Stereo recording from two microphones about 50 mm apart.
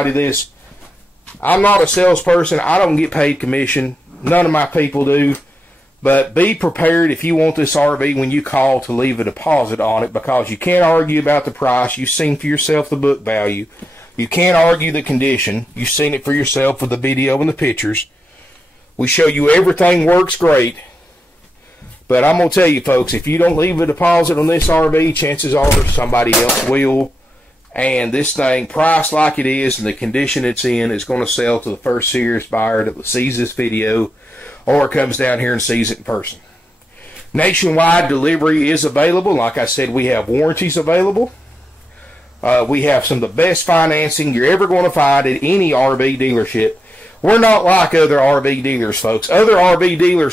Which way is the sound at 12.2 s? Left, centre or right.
Left.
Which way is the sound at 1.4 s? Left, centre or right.
Left.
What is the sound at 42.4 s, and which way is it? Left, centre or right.
Speech, left.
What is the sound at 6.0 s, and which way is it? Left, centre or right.
Speech, left.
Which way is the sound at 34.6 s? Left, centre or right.
Left.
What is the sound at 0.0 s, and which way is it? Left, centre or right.
Speech, left.